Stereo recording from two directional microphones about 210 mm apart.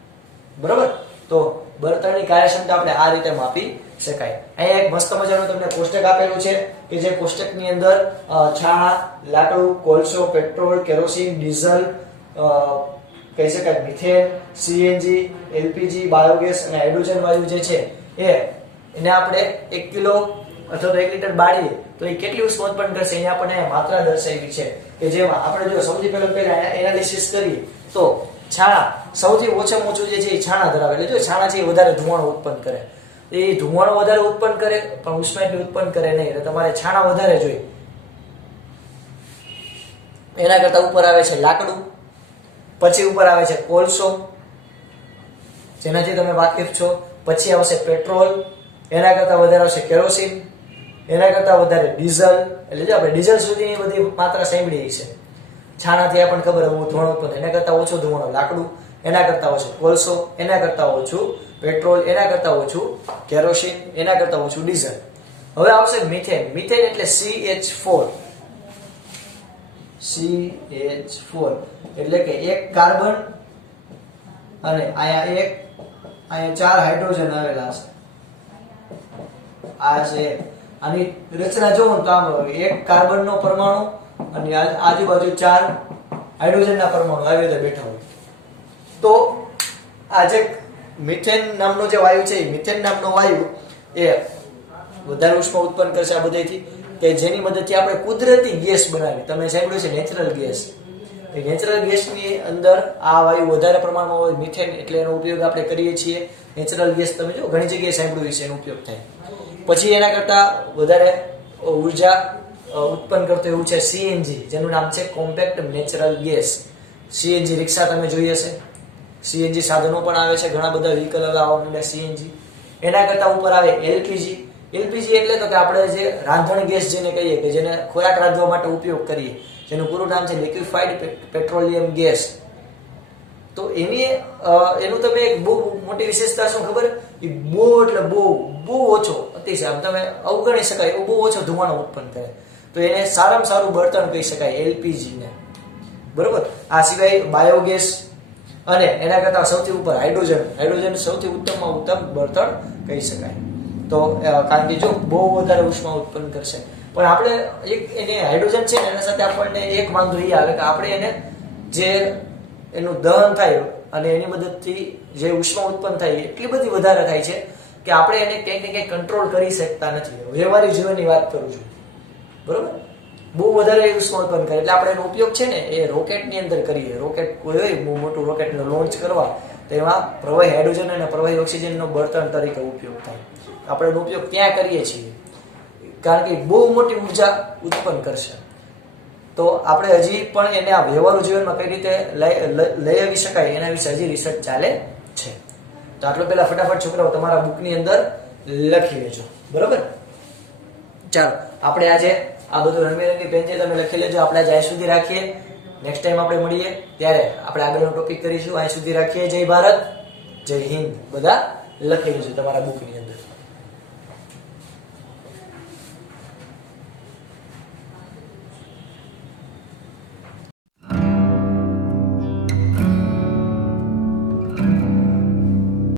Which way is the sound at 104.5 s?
25° right (ahead or behind).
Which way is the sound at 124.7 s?
20° right (ahead or behind).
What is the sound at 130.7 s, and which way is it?
Speech, 20° right (ahead or behind).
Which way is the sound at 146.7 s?
15° right (ahead or behind).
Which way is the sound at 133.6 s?
15° right (ahead or behind).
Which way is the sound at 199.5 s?
45° right (ahead or behind).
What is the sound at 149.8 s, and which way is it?
Speech, 20° right (ahead or behind).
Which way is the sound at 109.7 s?
25° right (ahead or behind).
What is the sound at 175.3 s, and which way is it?
A woman's voice, 20° right (ahead or behind).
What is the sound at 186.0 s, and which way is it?
Speech, 20° right (ahead or behind).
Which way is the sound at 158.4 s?
20° right (ahead or behind).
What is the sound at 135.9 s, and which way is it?
A man's voice, 15° right (ahead or behind).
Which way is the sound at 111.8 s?
25° right (ahead or behind).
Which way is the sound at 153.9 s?
20° right (ahead or behind).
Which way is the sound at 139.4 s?
10° right (ahead or behind).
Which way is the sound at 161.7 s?
15° right (ahead or behind).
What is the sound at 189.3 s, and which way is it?
Speech, 15° right (ahead or behind).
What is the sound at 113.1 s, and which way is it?
A woman's voice, 10° right (ahead or behind).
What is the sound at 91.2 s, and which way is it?
Speech, 20° right (ahead or behind).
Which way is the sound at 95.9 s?
30° right (ahead or behind).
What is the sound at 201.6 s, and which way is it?
Speech, 45° right (ahead or behind).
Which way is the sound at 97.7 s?
20° right (ahead or behind).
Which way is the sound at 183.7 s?
15° right (ahead or behind).